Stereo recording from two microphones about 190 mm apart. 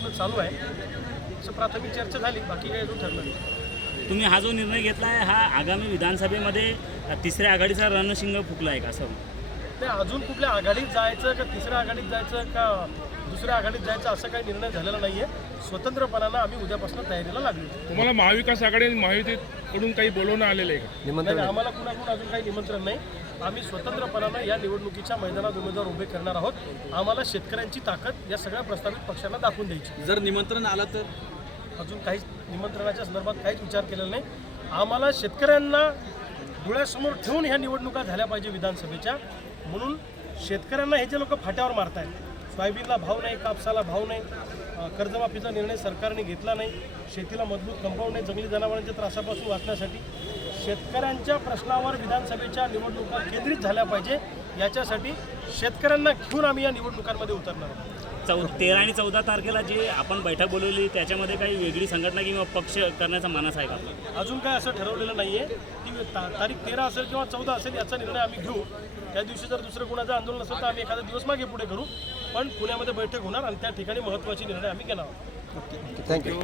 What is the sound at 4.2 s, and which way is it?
Speech, 40° right (ahead or behind).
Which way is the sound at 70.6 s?
Centre (ahead or behind).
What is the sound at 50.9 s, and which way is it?
Speech, 5° right (ahead or behind).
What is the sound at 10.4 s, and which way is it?
Speech, 5° right (ahead or behind).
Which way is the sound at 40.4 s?
Centre (ahead or behind).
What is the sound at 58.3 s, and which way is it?
Speech, 40° right (ahead or behind).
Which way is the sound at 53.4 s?
10° right (ahead or behind).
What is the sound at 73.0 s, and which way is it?
Speech, 10° right (ahead or behind).